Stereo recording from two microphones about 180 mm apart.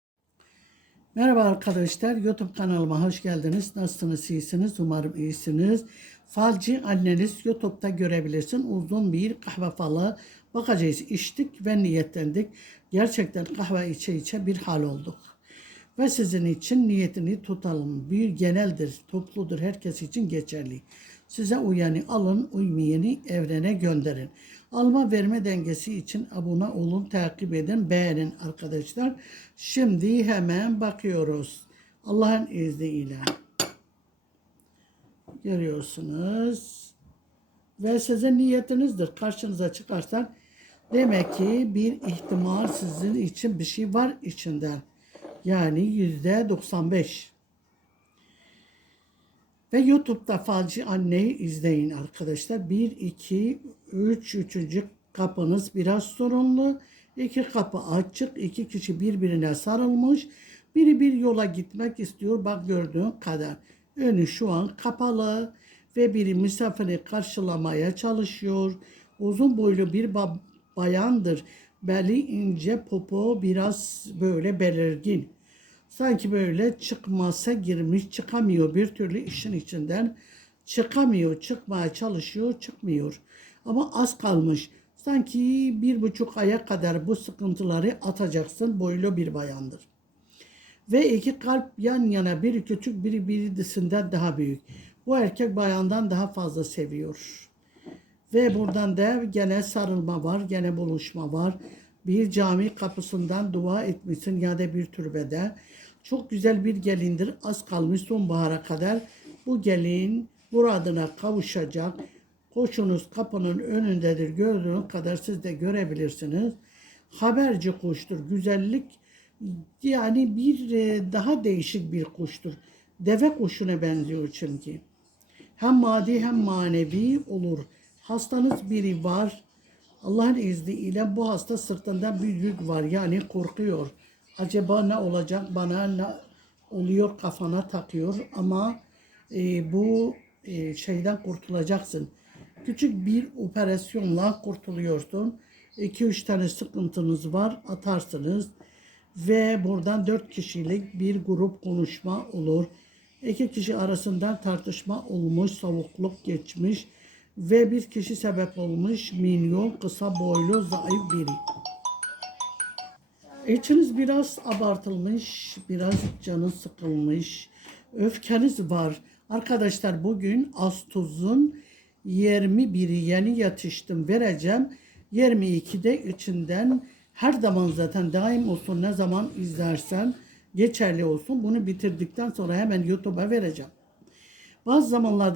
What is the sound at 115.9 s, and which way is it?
Speech, 45° right (ahead or behind).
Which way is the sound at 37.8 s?
40° right (ahead or behind).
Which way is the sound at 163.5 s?
45° right (ahead or behind).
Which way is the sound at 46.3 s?
45° right (ahead or behind).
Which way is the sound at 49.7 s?
45° right (ahead or behind).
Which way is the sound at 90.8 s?
45° right (ahead or behind).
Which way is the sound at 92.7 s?
45° right (ahead or behind).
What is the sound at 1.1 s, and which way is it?
Speech, 50° right (ahead or behind).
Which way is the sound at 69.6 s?
45° right (ahead or behind).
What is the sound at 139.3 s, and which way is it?
Speech, 50° right (ahead or behind).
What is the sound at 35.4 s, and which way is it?
Speech, 45° right (ahead or behind).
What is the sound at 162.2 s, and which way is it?
Music, 40° right (ahead or behind).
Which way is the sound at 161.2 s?
40° right (ahead or behind).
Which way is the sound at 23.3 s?
45° right (ahead or behind).